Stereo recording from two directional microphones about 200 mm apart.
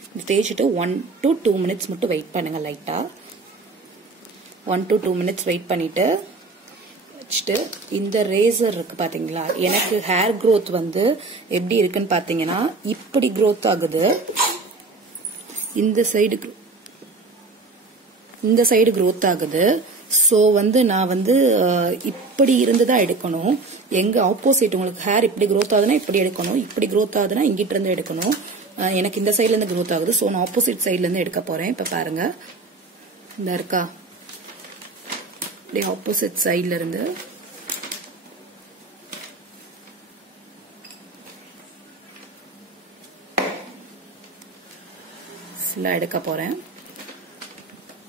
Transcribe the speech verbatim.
தேய்ச்சிட்டு one to two minutes மட்டும் wait பண்ணுங்க. லைட்டா one to two minutes wait பண்ணிட்டு வச்சுட்டு இந்த ரேசர் இருக்கு பாத்தீங்களா, எனக்கு ஹேர் க்ரோத் வந்து எப்படி இருக்குன்னு பாத்தீங்கன்னா இப்படி க்ரோத் ஆகுது. இந்த சைடு இந்த சைடு க்ரோத் ஆகுது. சோ வந்து நான் வந்து இப்படி இருந்துதான் எடுக்கணும். எங்க ஆப்போசிட் உங்களுக்கு ஹேர் இப்படி க்ரோத் ஆகுதுன்னா இப்படி எடுக்கணும், இப்படி க்ரோத் ஆகுதுன்னா இங்கிட்ட இருந்து எடுக்கணும். எனக்கு இந்த சைட்ல இருந்து க்ரோத் ஆகுது. சோ நான் ஆப்போசிட் சைட்ல இருந்து எடுக்க போறேன். இப்ப பாருங்க, இந்த இருக்கா இப்படி ஆப்போசிட் சைட்ல இருந்து ஃபுல்லா எடுக்க போறேன்.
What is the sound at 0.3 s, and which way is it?
A woman's voice, 35° right (ahead or behind).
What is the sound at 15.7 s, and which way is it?
Speech, 40° right (ahead or behind).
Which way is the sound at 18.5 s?
45° right (ahead or behind).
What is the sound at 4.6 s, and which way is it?
A woman's voice, 35° right (ahead or behind).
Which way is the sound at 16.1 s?
40° right (ahead or behind).